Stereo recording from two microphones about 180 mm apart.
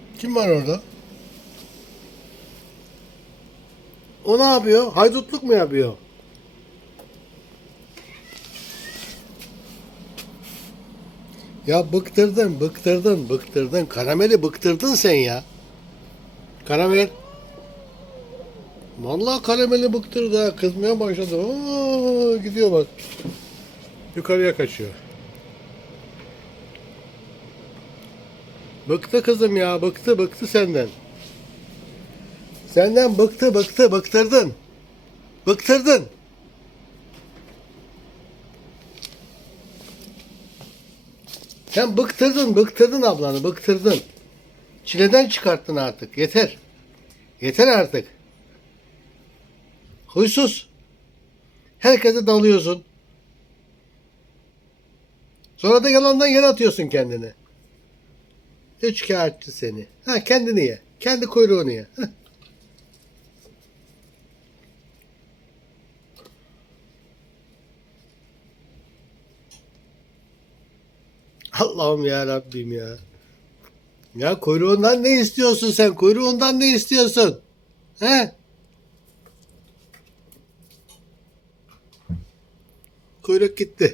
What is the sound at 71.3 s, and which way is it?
A man's voice, 15° left (ahead or behind).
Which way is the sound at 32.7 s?
20° left (ahead or behind).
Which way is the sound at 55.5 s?
10° left (ahead or behind).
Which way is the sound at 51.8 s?
10° left (ahead or behind).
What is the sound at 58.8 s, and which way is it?
Speech, 10° left (ahead or behind).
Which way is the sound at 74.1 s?
10° left (ahead or behind).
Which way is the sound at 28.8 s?
10° left (ahead or behind).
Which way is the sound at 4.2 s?
10° left (ahead or behind).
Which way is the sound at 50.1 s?
10° left (ahead or behind).